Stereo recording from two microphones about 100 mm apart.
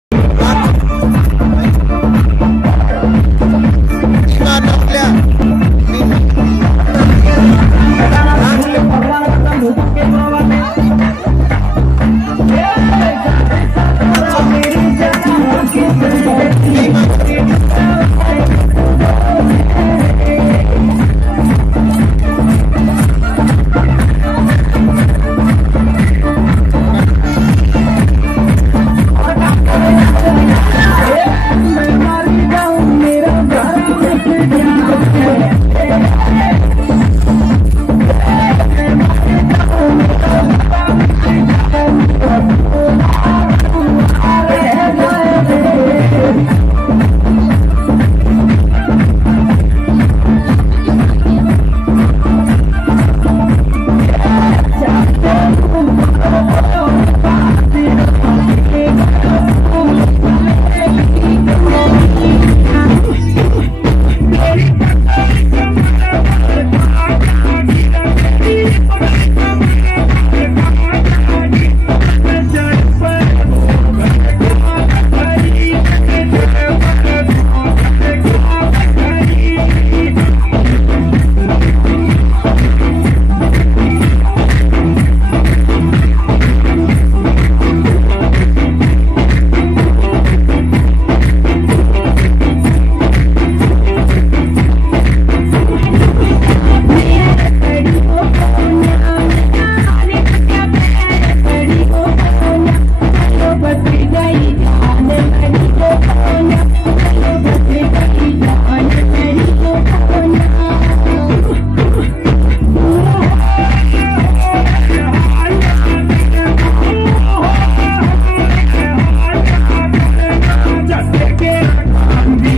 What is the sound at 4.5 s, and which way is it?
Music, 40° left (ahead or behind).